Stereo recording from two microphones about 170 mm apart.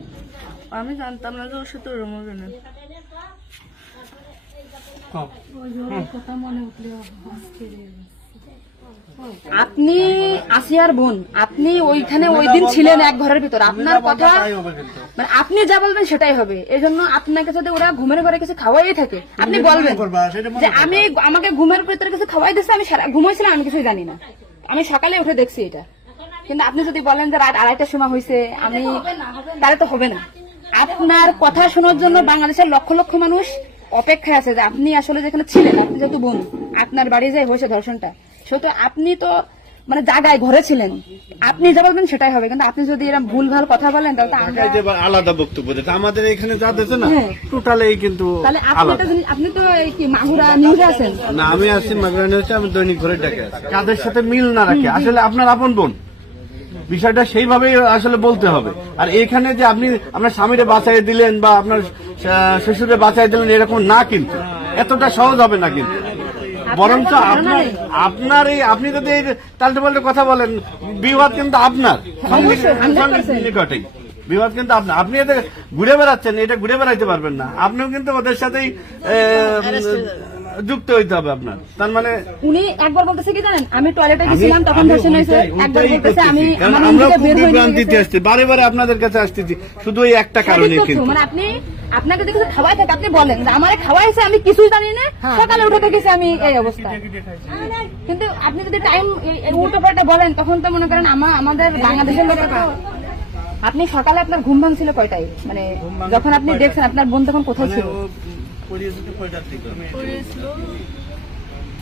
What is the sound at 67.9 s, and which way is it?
A man's voice, 10° left (ahead or behind).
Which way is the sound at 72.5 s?
55° right (ahead or behind).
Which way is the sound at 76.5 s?
20° left (ahead or behind).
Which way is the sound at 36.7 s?
65° left (ahead or behind).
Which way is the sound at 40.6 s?
90° left.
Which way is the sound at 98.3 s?
35° right (ahead or behind).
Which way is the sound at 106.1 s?
45° right (ahead or behind).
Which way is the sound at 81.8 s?
20° left (ahead or behind).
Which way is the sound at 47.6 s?
15° left (ahead or behind).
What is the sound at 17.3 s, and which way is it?
A woman's voice, 50° left (ahead or behind).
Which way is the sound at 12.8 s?
70° left (ahead or behind).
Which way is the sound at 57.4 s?
25° left (ahead or behind).